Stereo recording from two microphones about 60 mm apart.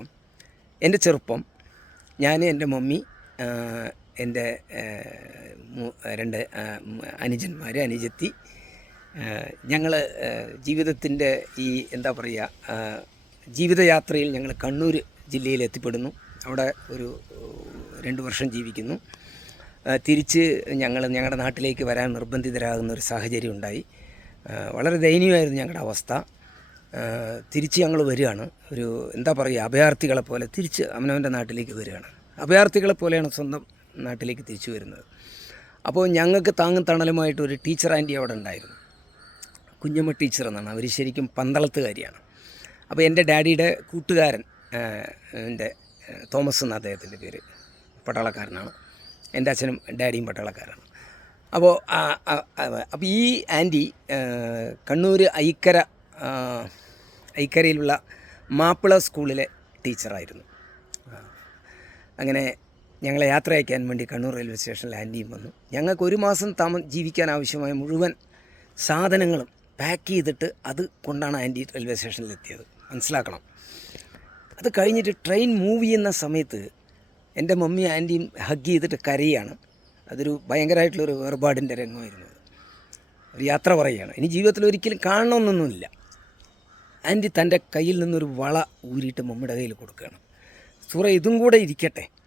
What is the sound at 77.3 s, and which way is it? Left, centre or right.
Speech, right.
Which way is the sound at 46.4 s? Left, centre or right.
Right.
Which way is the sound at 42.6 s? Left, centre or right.
Right.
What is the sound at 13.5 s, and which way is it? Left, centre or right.
A man's voice, right.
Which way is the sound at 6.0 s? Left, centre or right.
Right.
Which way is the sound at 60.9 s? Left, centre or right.
Right.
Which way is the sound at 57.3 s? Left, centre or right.
Right.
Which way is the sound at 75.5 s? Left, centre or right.
Right.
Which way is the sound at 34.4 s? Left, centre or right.
Right.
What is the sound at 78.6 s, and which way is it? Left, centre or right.
A man's voice, right.